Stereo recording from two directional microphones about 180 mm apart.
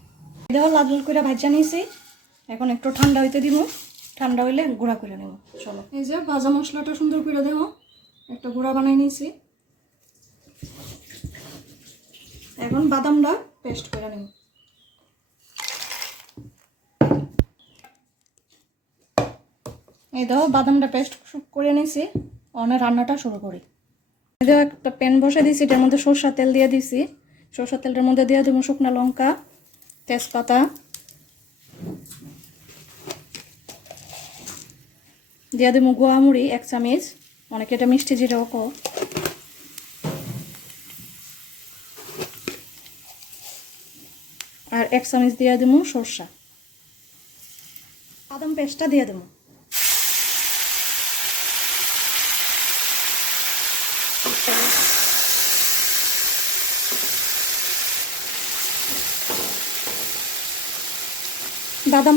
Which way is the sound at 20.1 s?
40° right (ahead or behind).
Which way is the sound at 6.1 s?
35° right (ahead or behind).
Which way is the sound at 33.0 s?
45° left (ahead or behind).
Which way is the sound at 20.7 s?
35° right (ahead or behind).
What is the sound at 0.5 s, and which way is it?
A woman's voice, 35° right (ahead or behind).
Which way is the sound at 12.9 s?
35° right (ahead or behind).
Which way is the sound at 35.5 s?
45° left (ahead or behind).